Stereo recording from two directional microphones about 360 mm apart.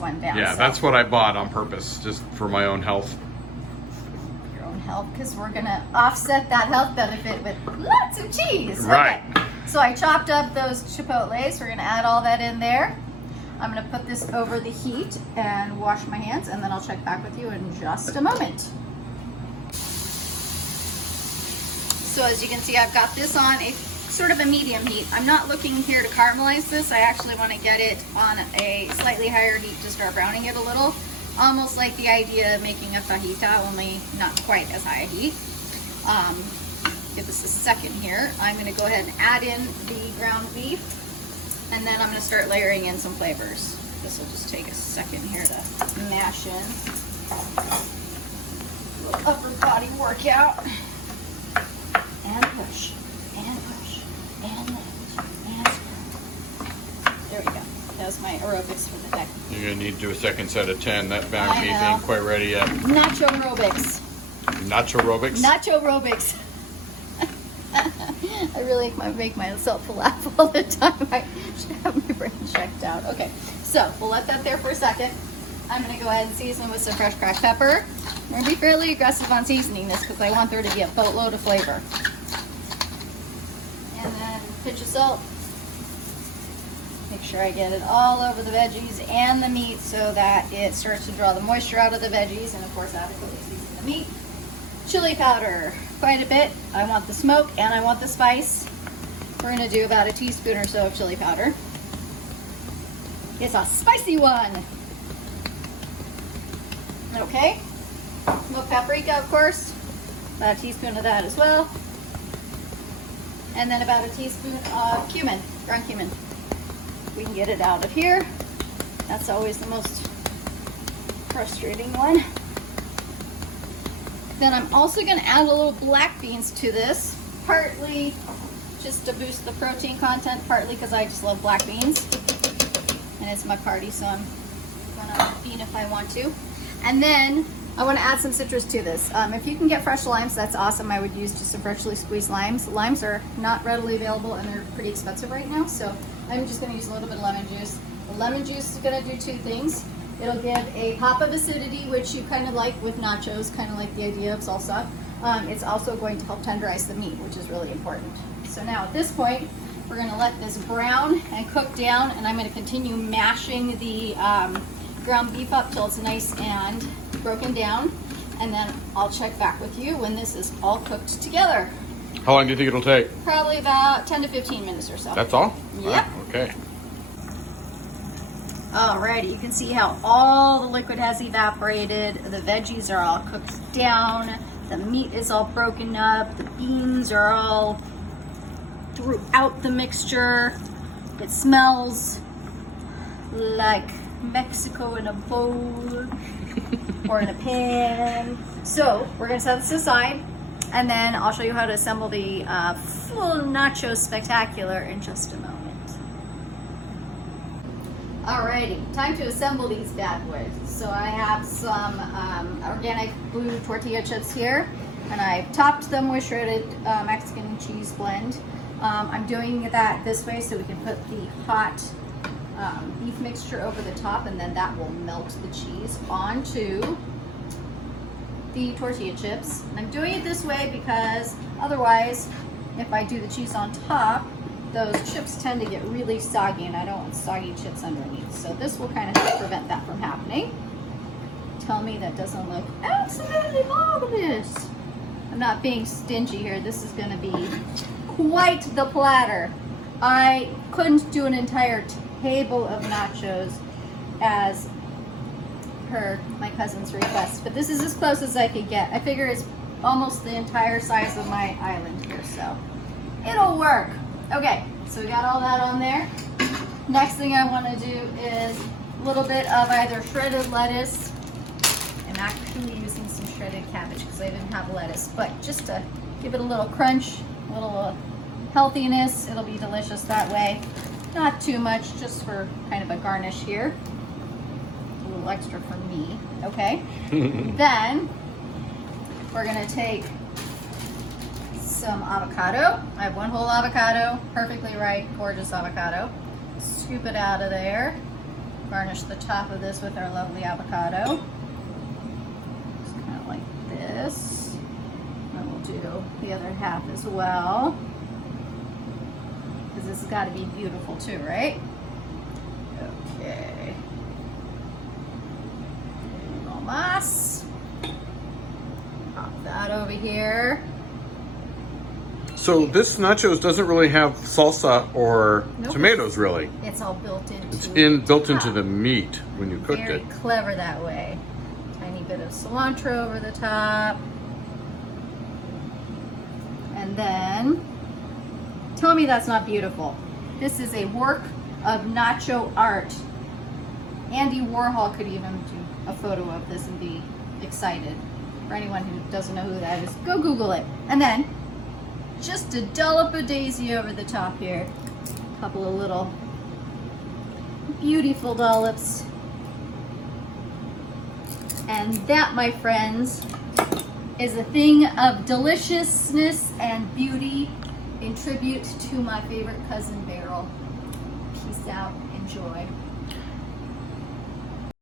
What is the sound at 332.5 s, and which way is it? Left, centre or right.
A woman's voice, centre.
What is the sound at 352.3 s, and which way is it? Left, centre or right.
A woman's voice, centre.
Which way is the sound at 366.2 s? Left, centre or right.
Centre.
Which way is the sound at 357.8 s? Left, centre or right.
Centre.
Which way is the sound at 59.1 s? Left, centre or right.
Centre.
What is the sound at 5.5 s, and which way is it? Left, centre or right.
A woman's voice, centre.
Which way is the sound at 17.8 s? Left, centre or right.
Centre.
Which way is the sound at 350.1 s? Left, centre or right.
Centre.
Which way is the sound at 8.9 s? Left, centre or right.
Centre.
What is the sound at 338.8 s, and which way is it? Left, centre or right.
A woman's voice, centre.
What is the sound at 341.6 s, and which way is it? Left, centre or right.
A woman's voice, centre.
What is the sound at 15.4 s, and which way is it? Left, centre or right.
A woman's voice, centre.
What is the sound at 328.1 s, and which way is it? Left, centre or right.
A woman's voice, centre.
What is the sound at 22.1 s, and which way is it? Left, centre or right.
Speech, right.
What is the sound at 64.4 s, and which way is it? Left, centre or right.
Speech, centre.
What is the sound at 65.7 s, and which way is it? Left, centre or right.
A woman's voice, centre.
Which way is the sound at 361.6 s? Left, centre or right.
Centre.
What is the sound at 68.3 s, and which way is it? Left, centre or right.
Speech, centre.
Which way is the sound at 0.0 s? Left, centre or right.
Centre.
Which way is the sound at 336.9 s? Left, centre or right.
Centre.